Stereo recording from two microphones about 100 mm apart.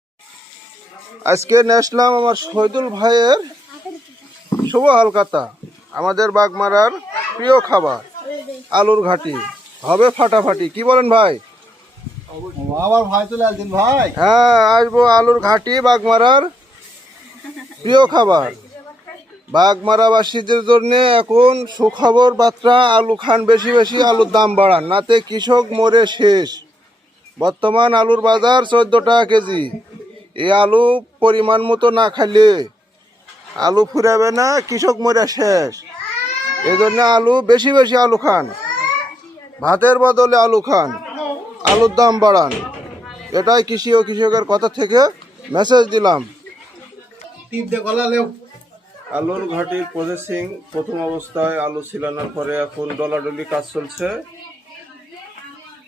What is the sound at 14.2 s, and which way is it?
Speech, 50° right (ahead or behind).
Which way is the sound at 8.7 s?
50° right (ahead or behind).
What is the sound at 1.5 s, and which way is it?
Speech, 35° right (ahead or behind).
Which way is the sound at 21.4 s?
70° right (ahead or behind).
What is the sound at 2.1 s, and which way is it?
Speech, 50° right (ahead or behind).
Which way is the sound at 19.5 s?
45° right (ahead or behind).